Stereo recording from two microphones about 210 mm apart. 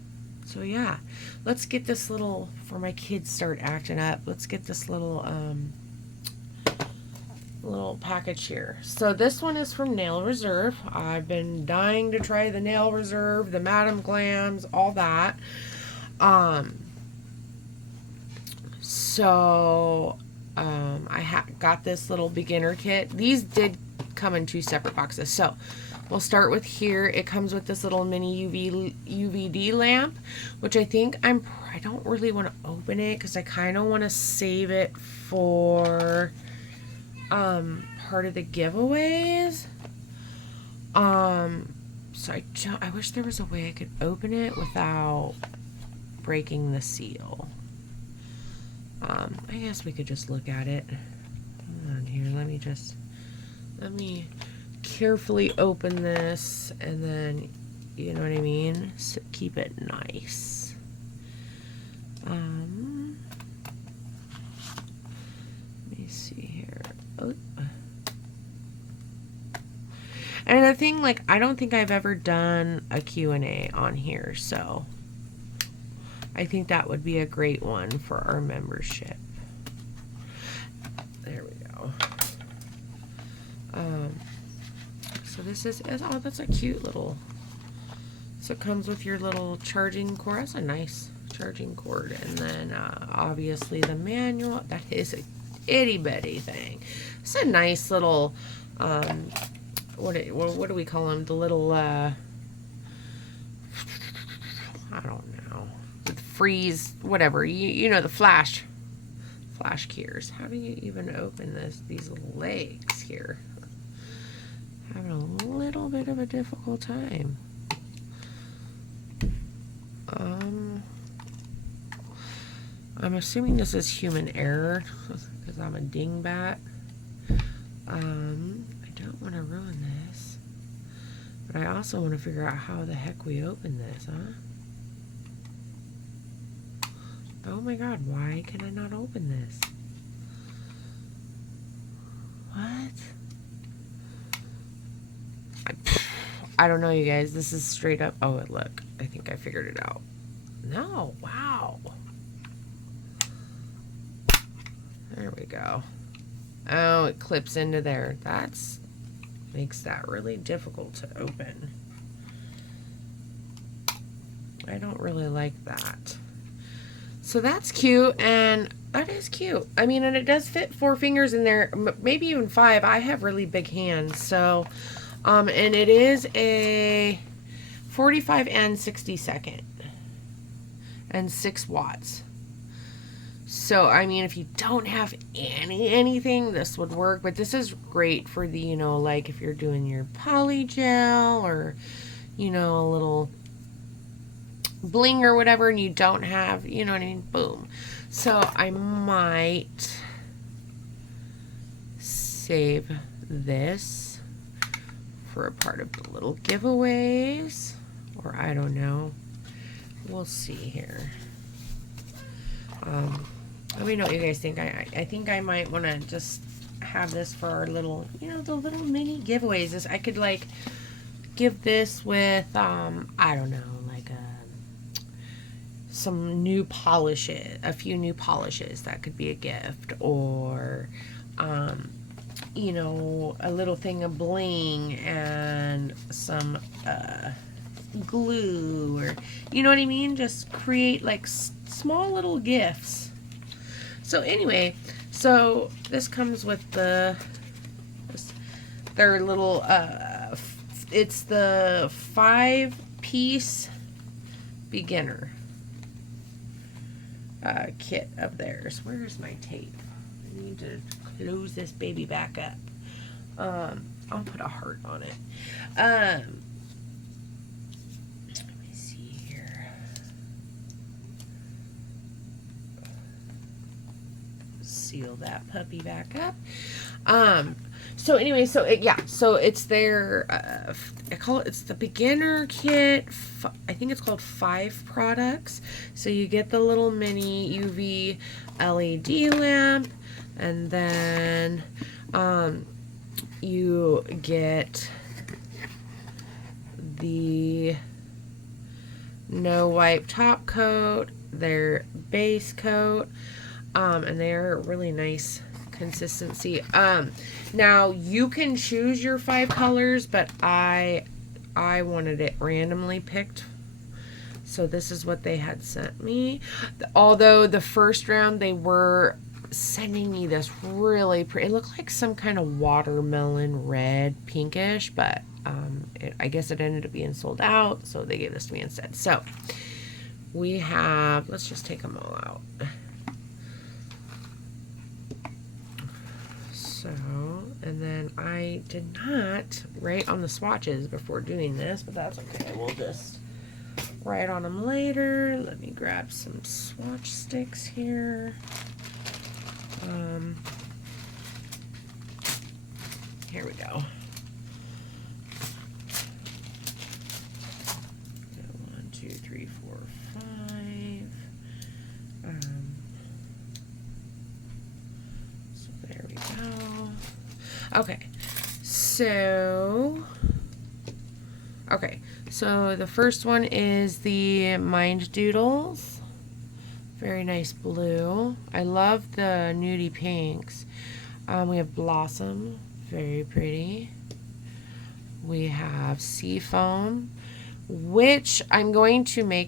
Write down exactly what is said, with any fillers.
So yeah, let's get this little, before my kids start acting up, let's get this little, um, little package here. So this one is from Nail Reserve. I've been dying to try the Nail Reserve, the Madame Glams, all that. Um, so, um, I ha got this little beginner kit. These did come in two separate boxes. So we'll start with here. It comes with this little mini U V U V D lamp, which I think I'm, I don't really want to open it because I kind of want to save it for, um, part of the giveaways. Um, so I don't, I wish there was a way I could open it without breaking the seal. Um, I guess we could just look at it. Hold on here, let me just, let me carefully open this, and then, you know what I mean? So keep it nice. Um, let me see here. Oh. And another thing, like, I don't think I've ever done a Q and A on here, so I think that would be a great one for our membership. There we go. Um, so this is, oh, that's a cute little, so it comes with your little charging cord. That's a nice charging cord. And then uh, obviously the manual, that is a itty bitty thing. It's a nice little, um, what, it, what, what do we call them? The little, uh, I don't know. The freeze, whatever, you, you know, the flash, flash keys. How do you even open this, these little legs here? Having a little bit of a difficult time. Um, I'm assuming this is human error because I'm a dingbat. Um, I don't want to ruin this, but I also want to figure out how the heck we open this, huh? Oh my god, why can I not open this? What? I, I don't know, you guys. This is straight up. Oh, look. I think I figured it out. No. Wow. There we go. Oh, it clips into there. That's makes that really difficult to open. I don't really like that. So that's cute, and that is cute. I mean, and it does fit four fingers in there, maybe even five. I have really big hands, so, um, and it is a forty-five and sixty second, and six watts. So, I mean, if you don't have any anything, this would work. But this is great for the, you know, like if you're doing your poly gel or, you know, a little bling or whatever, and you don't have, you know what I mean, boom. So I might save this for a part of the little giveaways, or I don't know. We'll see here. Um, let me know what you guys think. I, I think I might want to just have this for our little, you know, the little mini giveaways. This, I could like give this with, um, I don't know, like a, some new polishes, a few new polishes. That could be a gift, or, um, you know, a little thing of bling and some, uh, glue, or, you know what I mean? Just create like s small little gifts. So anyway, so this comes with the, this, their little, uh, it's the five piece beginner uh, kit of theirs. Where's my tape? I need to close this baby back up. Um, I'll put a heart on it. Um, let me see here. Seal that puppy back up. Um, so anyway, so it, yeah, so it's their, uh, I call it, it's the beginner kit. I think it's called five products. So you get the little mini U V L E D lamp, and then, um, you get the no wipe top coat, their base coat, um, and they're really nice consistency. Um, now you can choose your five colors, but I I wanted it randomly picked. So this is what they had sent me. Although the first round they were sending me this really pretty, it looked like some kind of watermelon red pinkish, but um, it, I guess it ended up being sold out, so they gave this to me instead. So we have, let's just take them all out. So, and then I did not write on the swatches before doing this, but that's okay. We'll just write on them later. Let me grab some swatch sticks here. Um, here we go. One, two, three, four, five. Um, so there we go. Okay, so, okay, so the first one is the Mind Doodles. Very nice blue. I love the nudie pinks. Um, we have Blossom, very pretty. We have Seafoam, which I'm going to make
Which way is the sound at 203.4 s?
55° left (ahead or behind).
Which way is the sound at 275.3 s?
35° left (ahead or behind).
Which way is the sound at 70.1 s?
45° left (ahead or behind).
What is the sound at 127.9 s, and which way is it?
Speech, 60° left (ahead or behind).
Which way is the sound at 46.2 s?
45° left (ahead or behind).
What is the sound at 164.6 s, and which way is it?
Speech, 40° left (ahead or behind).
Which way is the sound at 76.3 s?
45° left (ahead or behind).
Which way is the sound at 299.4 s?
40° left (ahead or behind).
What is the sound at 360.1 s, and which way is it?
Mantra, 35° left (ahead or behind).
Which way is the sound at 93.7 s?
45° left (ahead or behind).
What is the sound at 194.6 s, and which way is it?
Speech, 45° left (ahead or behind).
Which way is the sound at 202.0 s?
55° left (ahead or behind).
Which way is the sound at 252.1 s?
40° left (ahead or behind).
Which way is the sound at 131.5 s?
60° left (ahead or behind).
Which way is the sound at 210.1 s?
40° left (ahead or behind).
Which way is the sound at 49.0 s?
50° left (ahead or behind).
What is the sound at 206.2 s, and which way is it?
Speech, 55° left (ahead or behind).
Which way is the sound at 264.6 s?
25° left (ahead or behind).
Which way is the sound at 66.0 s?
45° left (ahead or behind).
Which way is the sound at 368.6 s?
45° left (ahead or behind).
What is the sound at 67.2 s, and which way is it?
Speech, 45° left (ahead or behind).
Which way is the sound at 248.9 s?
45° left (ahead or behind).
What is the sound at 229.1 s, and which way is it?
Speech, 50° left (ahead or behind).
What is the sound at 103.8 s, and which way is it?
Rub, 60° left (ahead or behind).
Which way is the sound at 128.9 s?
60° left (ahead or behind).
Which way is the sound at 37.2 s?
55° left (ahead or behind).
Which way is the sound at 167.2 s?
50° left (ahead or behind).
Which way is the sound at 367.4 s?
45° left (ahead or behind).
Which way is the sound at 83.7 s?
45° left (ahead or behind).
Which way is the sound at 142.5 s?
55° left (ahead or behind).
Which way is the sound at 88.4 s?
40° left (ahead or behind).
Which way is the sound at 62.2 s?
50° left (ahead or behind).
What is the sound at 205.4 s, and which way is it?
Speech, 55° left (ahead or behind).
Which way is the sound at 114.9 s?
55° left (ahead or behind).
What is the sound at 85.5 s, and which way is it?
Speech, 50° left (ahead or behind).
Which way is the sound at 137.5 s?
60° left (ahead or behind).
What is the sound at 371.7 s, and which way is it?
Speech, 50° left (ahead or behind).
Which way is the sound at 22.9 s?
50° left (ahead or behind).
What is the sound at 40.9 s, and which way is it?
Speech, 40° left (ahead or behind).